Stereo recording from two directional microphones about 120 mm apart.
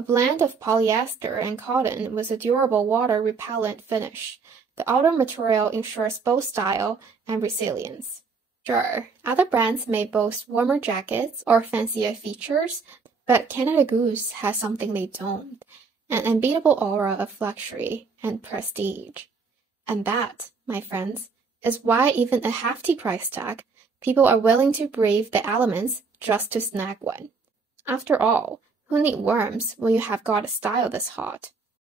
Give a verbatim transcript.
A blend of polyester and cotton with a durable water-repellent finish, the outer material ensures both style and resilience. Sure, other brands may boast warmer jackets or fancier features, but Canada Goose has something they don't, an unbeatable aura of luxury and prestige. And that, my friends, is why even a hefty price tag, people are willing to brave the elements just to snag one. After all, who need worms when you have got a style this hot?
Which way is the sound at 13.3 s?
15° right (ahead or behind).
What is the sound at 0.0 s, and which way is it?
A woman's voice, 25° right (ahead or behind).